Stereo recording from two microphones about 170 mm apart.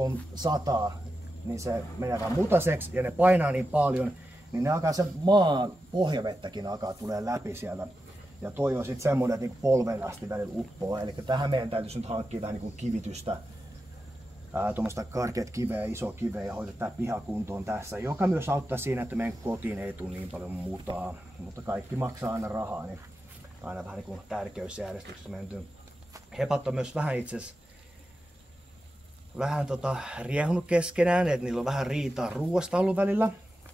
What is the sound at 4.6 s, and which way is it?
Speech, 20° right (ahead or behind).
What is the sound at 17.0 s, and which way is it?
Speech, 10° right (ahead or behind).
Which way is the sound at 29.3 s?
5° right (ahead or behind).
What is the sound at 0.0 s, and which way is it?
Speech, 25° right (ahead or behind).